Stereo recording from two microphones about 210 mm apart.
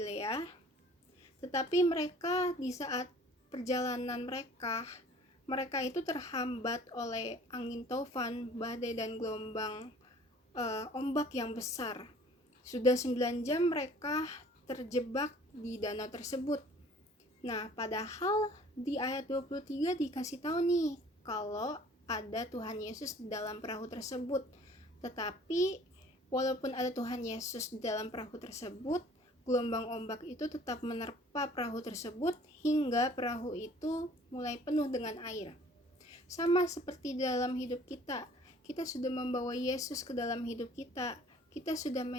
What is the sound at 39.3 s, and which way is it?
A woman's voice, 15° left (ahead or behind).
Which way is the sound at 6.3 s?
30° left (ahead or behind).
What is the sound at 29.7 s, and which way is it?
A woman's voice, 25° left (ahead or behind).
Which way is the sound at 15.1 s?
35° left (ahead or behind).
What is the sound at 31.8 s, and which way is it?
A woman's voice, 15° left (ahead or behind).